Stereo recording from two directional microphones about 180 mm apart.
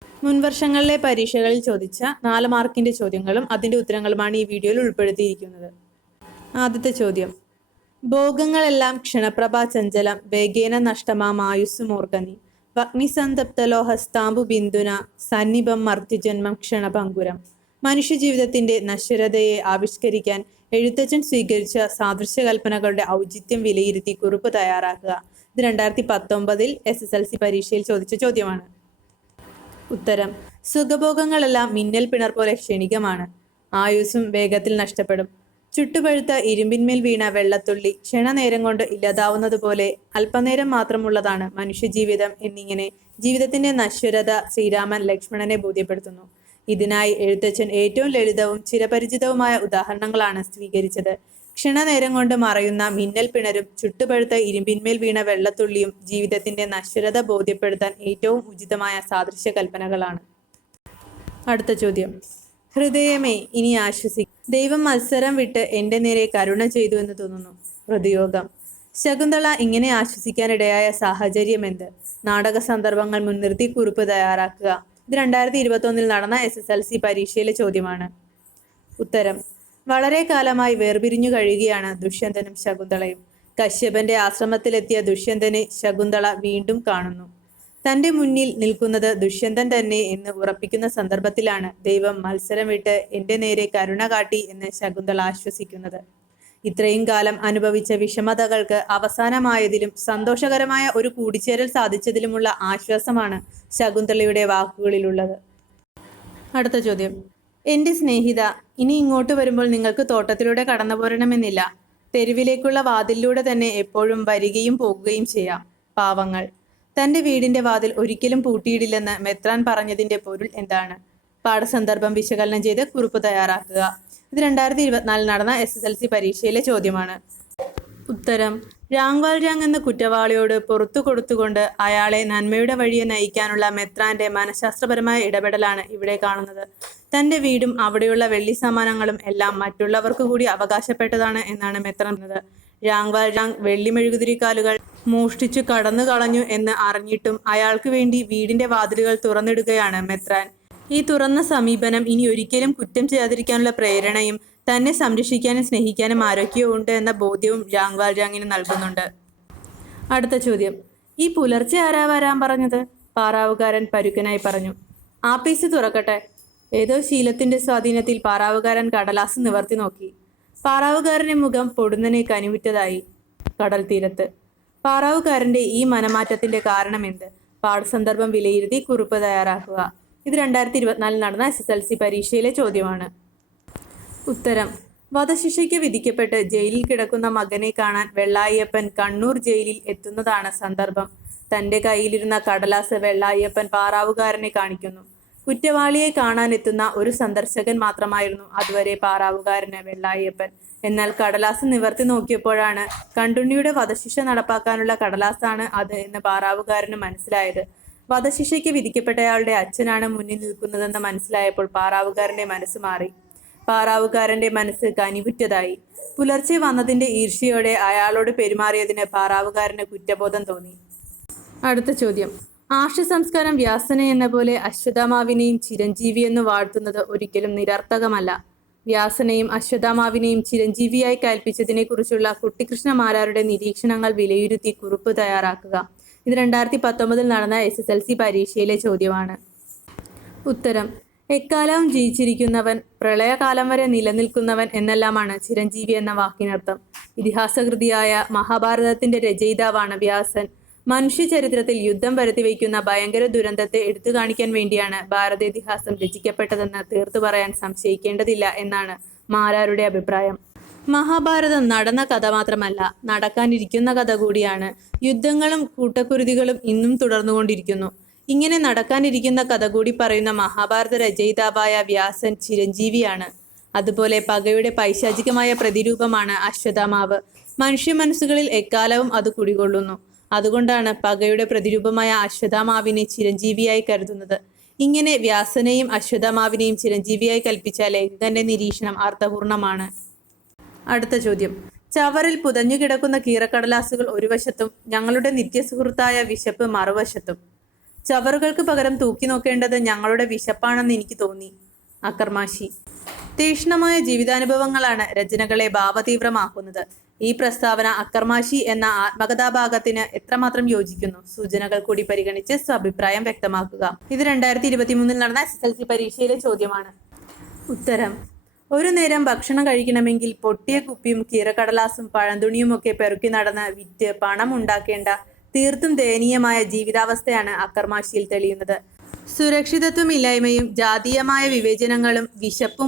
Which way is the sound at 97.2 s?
15° right (ahead or behind).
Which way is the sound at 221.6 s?
20° right (ahead or behind).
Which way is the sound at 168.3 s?
20° right (ahead or behind).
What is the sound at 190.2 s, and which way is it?
A woman's voice, 15° right (ahead or behind).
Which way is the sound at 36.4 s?
35° left (ahead or behind).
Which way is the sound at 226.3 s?
15° right (ahead or behind).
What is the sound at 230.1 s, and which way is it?
Speech, 65° right (ahead or behind).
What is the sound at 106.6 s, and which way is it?
Speech, centre (ahead or behind).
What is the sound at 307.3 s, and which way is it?
A woman's voice, 15° right (ahead or behind).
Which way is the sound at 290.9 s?
15° right (ahead or behind).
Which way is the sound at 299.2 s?
15° right (ahead or behind).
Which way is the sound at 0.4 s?
Centre (ahead or behind).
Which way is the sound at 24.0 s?
Centre (ahead or behind).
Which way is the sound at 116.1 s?
10° right (ahead or behind).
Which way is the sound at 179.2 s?
25° right (ahead or behind).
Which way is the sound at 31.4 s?
Centre (ahead or behind).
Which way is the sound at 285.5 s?
5° right (ahead or behind).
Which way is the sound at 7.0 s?
Centre (ahead or behind).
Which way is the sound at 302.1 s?
15° right (ahead or behind).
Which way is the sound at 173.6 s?
20° right (ahead or behind).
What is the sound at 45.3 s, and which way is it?
Speech, 5° right (ahead or behind).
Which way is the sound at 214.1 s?
15° right (ahead or behind).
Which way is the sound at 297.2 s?
5° right (ahead or behind).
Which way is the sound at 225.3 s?
65° right (ahead or behind).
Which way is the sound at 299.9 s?
Centre (ahead or behind).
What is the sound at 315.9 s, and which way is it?
A woman's voice, 35° right (ahead or behind).